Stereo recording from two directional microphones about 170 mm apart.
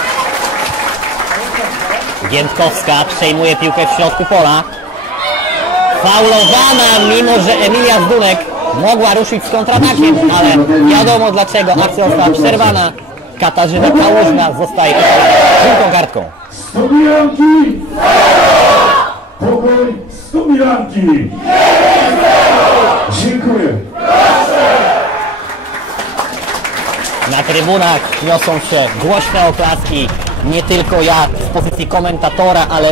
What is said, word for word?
Giętkowska przejmuje piłkę w środku pola. Faulowana, mimo że Emilia Zdunek mogła ruszyć z kontratakiem, ale wiadomo dlaczego akcja została przerwana. Katarzyna Kałużna zostaje żółtą kartką. Studianki! Pokój Studianki! Dziękuję. Na trybunach niosą się głośne oklaski. Nie tylko ja z pozycji komentatora, ale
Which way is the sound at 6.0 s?
45° right (ahead or behind).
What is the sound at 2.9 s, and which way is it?
Speech, 40° right (ahead or behind).